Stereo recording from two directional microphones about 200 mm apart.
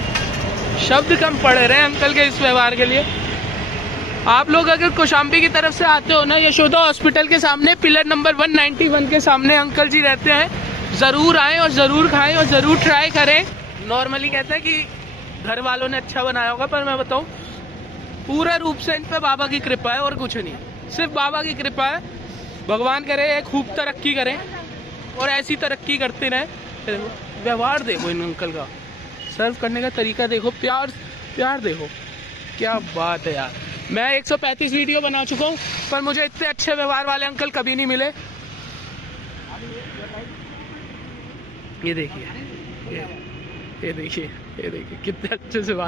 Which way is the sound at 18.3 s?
Centre (ahead or behind).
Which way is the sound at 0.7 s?
Centre (ahead or behind).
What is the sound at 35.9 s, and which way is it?
Speech, 20° left (ahead or behind).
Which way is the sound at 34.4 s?
35° left (ahead or behind).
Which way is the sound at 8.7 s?
20° right (ahead or behind).